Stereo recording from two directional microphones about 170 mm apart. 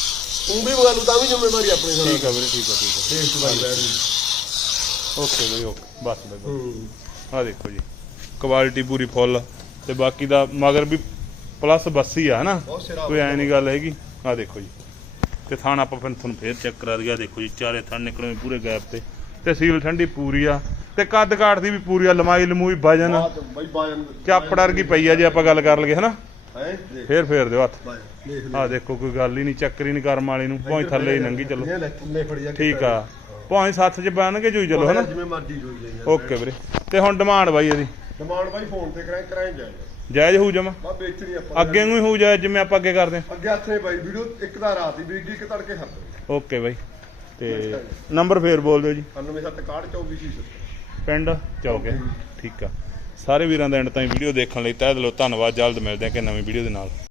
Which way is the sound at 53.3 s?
10° right (ahead or behind).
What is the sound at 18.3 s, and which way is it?
A man's voice, 10° right (ahead or behind).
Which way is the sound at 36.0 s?
15° right (ahead or behind).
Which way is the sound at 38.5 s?
10° right (ahead or behind).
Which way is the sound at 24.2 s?
5° right (ahead or behind).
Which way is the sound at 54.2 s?
5° left (ahead or behind).